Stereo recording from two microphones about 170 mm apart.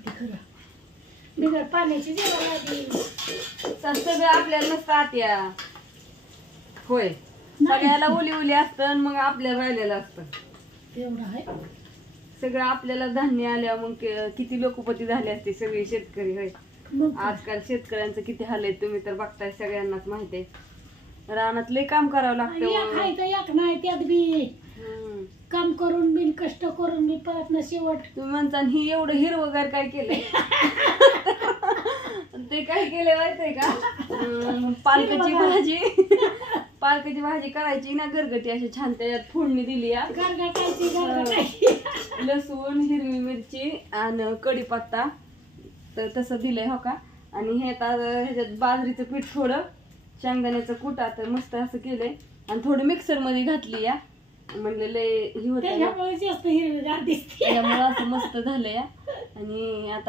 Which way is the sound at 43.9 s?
20° right (ahead or behind).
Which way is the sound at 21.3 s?
10° right (ahead or behind).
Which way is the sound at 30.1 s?
45° right (ahead or behind).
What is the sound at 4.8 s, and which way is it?
A woman's voice, 15° right (ahead or behind).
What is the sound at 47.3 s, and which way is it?
A woman's voice, 15° right (ahead or behind).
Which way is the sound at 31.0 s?
20° right (ahead or behind).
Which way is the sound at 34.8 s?
20° right (ahead or behind).